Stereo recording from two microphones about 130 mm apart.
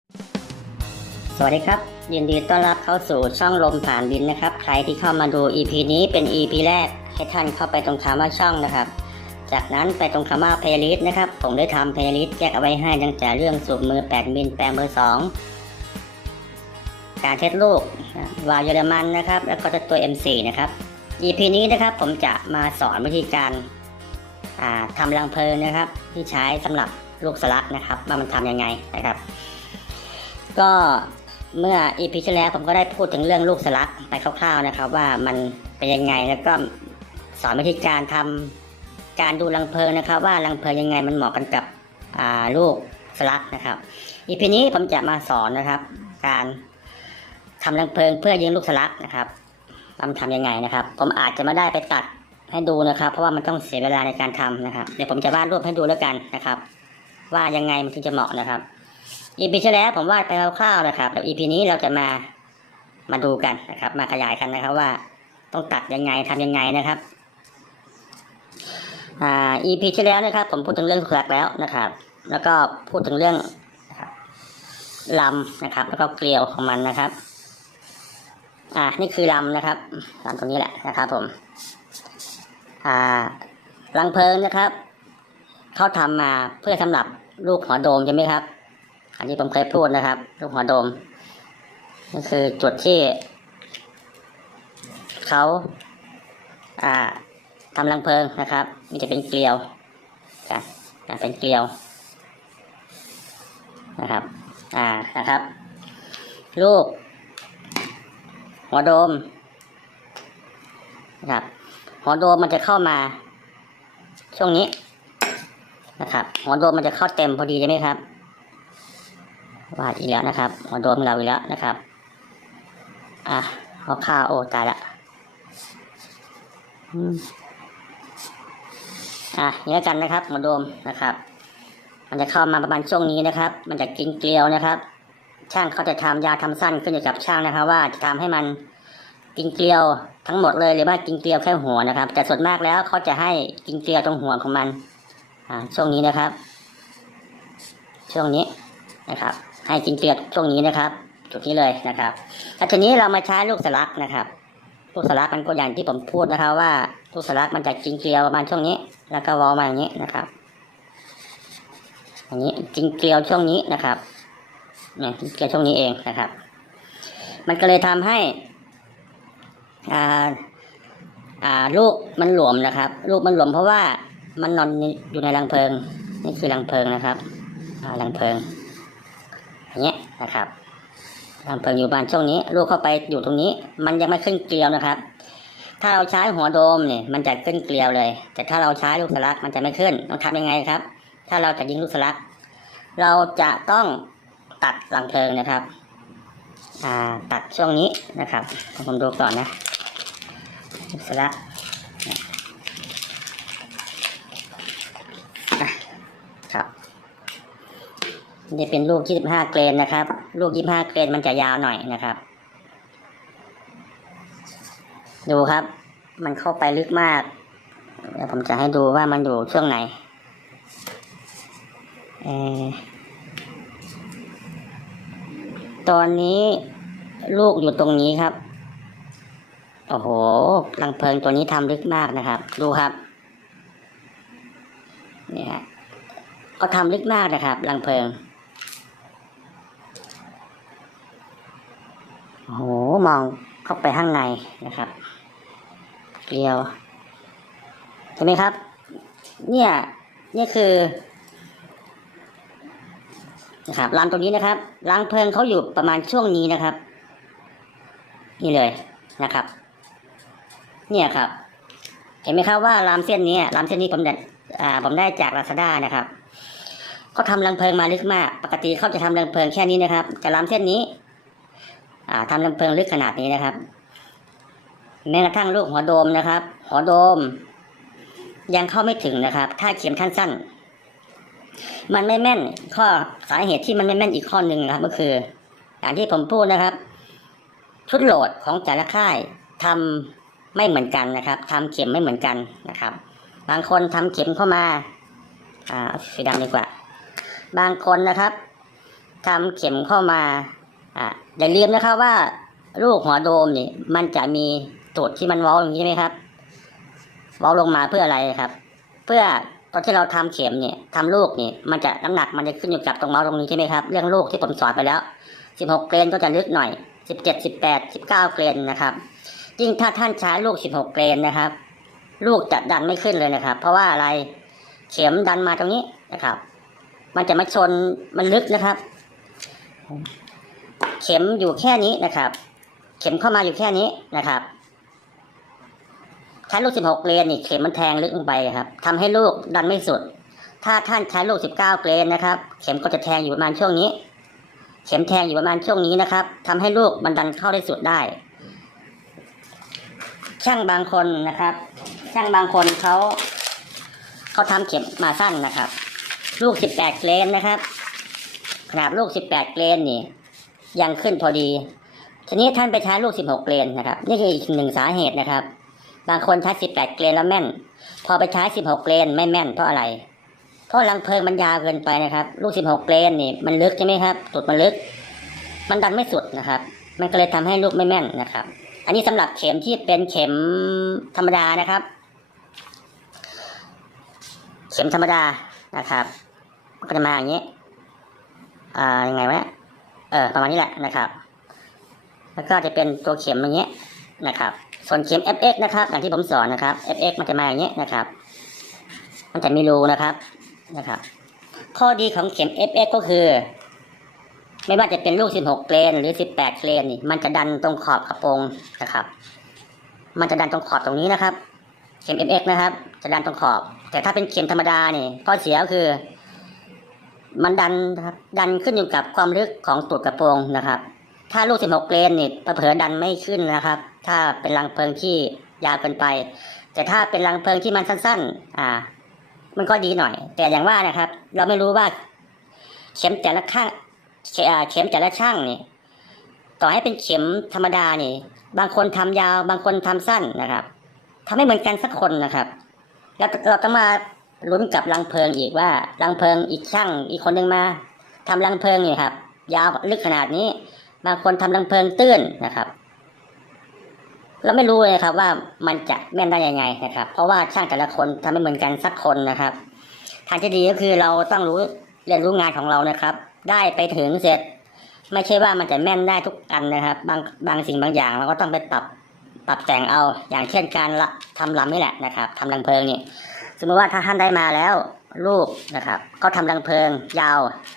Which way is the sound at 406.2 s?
40° left (ahead or behind).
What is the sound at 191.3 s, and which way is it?
Speech, 45° left (ahead or behind).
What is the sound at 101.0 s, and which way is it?
Speech, 45° left (ahead or behind).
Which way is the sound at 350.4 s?
40° left (ahead or behind).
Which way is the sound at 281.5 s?
70° left (ahead or behind).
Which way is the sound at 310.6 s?
35° left (ahead or behind).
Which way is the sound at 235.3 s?
40° left (ahead or behind).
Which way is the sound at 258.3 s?
45° left (ahead or behind).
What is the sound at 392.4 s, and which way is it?
A woman's voice, 30° left (ahead or behind).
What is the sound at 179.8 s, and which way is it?
Speech, 40° left (ahead or behind).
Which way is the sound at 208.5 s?
45° left (ahead or behind).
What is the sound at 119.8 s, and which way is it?
A woman's voice, 35° left (ahead or behind).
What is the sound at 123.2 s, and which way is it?
Speech, 40° left (ahead or behind).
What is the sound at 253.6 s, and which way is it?
Speech, 45° left (ahead or behind).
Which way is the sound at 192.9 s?
35° left (ahead or behind).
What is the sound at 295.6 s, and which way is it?
Speech, 40° left (ahead or behind).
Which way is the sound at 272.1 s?
50° left (ahead or behind).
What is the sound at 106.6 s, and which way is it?
A man's voice, 45° left (ahead or behind).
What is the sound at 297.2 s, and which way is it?
Speech, 25° left (ahead or behind).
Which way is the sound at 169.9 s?
45° left (ahead or behind).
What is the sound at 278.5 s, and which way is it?
Speech, 45° left (ahead or behind).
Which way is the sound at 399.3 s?
35° left (ahead or behind).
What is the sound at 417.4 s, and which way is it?
A woman's voice, 35° left (ahead or behind).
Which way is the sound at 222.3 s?
50° left (ahead or behind).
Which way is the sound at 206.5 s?
40° left (ahead or behind).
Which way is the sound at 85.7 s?
40° left (ahead or behind).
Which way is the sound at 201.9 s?
60° left (ahead or behind).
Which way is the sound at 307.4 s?
35° left (ahead or behind).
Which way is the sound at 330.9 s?
30° left (ahead or behind).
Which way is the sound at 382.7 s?
25° left (ahead or behind).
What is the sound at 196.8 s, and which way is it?
Speech, 45° left (ahead or behind).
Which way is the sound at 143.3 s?
35° left (ahead or behind).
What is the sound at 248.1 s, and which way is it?
A man's voice, 25° left (ahead or behind).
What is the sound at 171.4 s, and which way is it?
A woman's voice, 50° left (ahead or behind).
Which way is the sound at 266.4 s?
35° left (ahead or behind).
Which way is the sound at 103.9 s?
40° left (ahead or behind).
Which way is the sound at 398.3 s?
10° left (ahead or behind).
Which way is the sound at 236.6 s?
40° left (ahead or behind).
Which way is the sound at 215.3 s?
30° left (ahead or behind).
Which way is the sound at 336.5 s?
30° left (ahead or behind).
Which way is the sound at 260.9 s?
45° left (ahead or behind).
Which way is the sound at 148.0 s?
35° left (ahead or behind).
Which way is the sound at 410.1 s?
30° left (ahead or behind).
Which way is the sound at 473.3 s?
20° left (ahead or behind).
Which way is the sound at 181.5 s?
40° left (ahead or behind).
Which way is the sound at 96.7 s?
35° left (ahead or behind).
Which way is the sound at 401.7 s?
50° left (ahead or behind).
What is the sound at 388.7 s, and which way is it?
A woman's voice, 30° left (ahead or behind).